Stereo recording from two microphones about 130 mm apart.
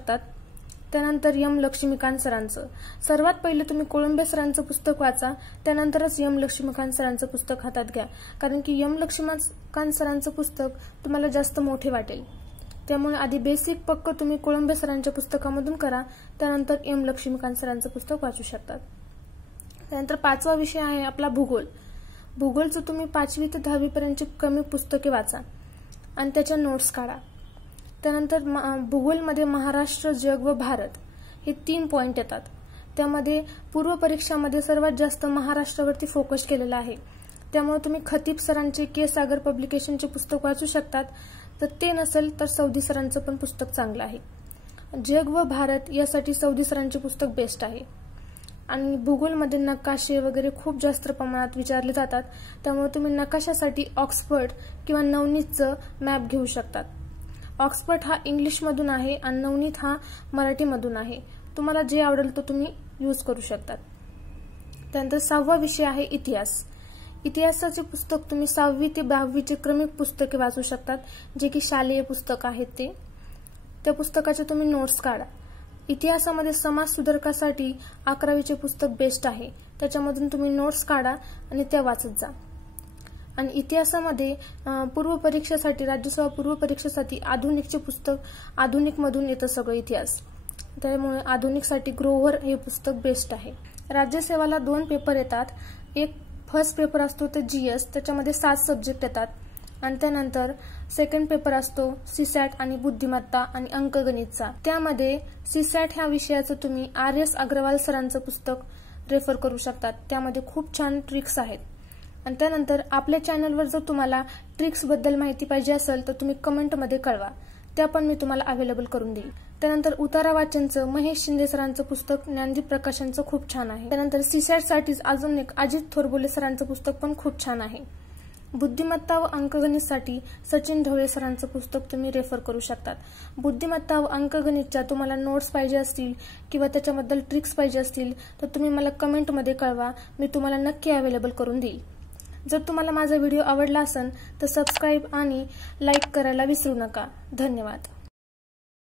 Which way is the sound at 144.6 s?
Centre (ahead or behind).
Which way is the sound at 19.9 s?
25° left (ahead or behind).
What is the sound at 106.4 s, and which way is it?
A woman's voice, 25° left (ahead or behind).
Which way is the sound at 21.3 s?
25° left (ahead or behind).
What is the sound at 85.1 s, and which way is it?
A woman's voice, 25° left (ahead or behind).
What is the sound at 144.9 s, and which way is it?
A woman's voice, 25° left (ahead or behind).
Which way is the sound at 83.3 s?
25° left (ahead or behind).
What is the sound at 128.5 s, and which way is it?
A woman's voice, 25° left (ahead or behind).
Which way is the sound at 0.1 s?
30° left (ahead or behind).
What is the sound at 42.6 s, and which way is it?
A woman's voice, 25° left (ahead or behind).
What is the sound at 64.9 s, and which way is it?
A woman's voice, 25° left (ahead or behind).